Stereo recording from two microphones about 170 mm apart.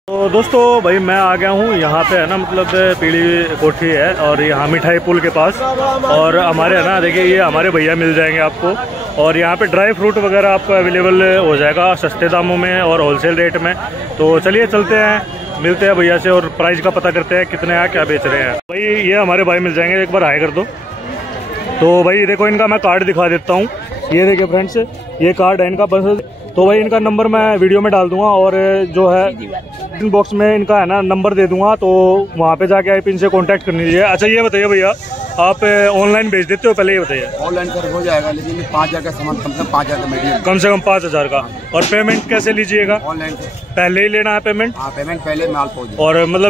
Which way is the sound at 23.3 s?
5° left (ahead or behind).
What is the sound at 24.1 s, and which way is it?
Speech, 20° left (ahead or behind).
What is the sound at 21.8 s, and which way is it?
Speech, 15° left (ahead or behind).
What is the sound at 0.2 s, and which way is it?
Speech, 5° left (ahead or behind).